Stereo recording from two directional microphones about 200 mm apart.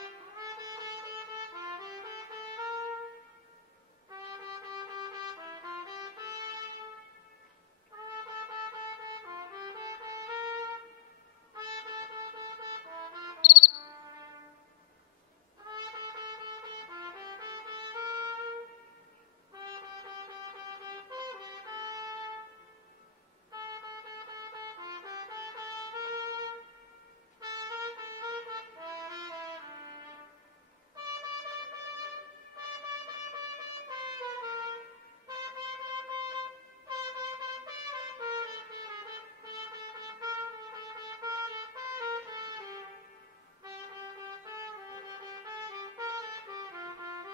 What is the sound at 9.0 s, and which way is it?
Music, 20° right (ahead or behind).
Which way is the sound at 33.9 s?
20° right (ahead or behind).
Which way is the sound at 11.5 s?
20° right (ahead or behind).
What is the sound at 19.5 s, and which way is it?
Music, 20° right (ahead or behind).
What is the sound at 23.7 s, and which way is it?
Music, 20° right (ahead or behind).